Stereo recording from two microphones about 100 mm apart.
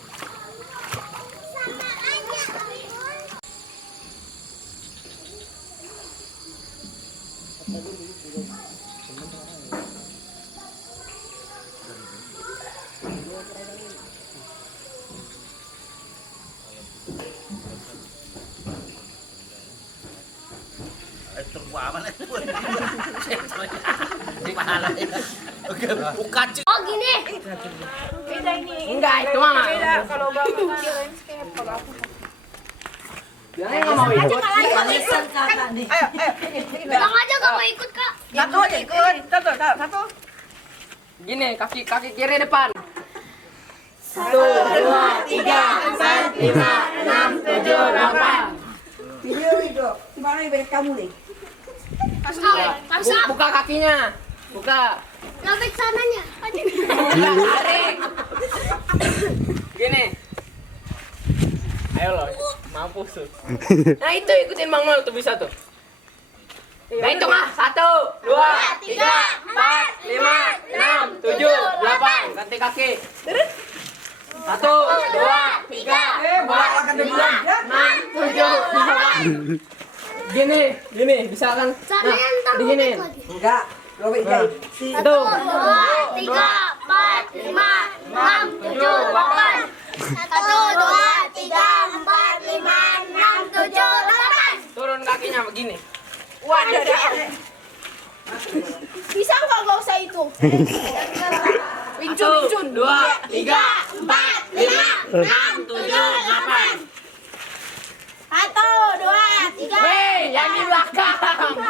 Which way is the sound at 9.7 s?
40° left (ahead or behind).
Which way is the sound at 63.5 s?
Centre (ahead or behind).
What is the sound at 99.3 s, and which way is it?
Speech, 25° right (ahead or behind).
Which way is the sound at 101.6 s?
25° left (ahead or behind).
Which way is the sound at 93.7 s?
20° right (ahead or behind).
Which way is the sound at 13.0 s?
35° left (ahead or behind).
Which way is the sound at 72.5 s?
20° right (ahead or behind).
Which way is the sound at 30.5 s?
10° right (ahead or behind).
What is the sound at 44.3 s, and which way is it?
Speech, 5° right (ahead or behind).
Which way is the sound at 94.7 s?
Centre (ahead or behind).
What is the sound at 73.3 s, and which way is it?
Dog, 5° left (ahead or behind).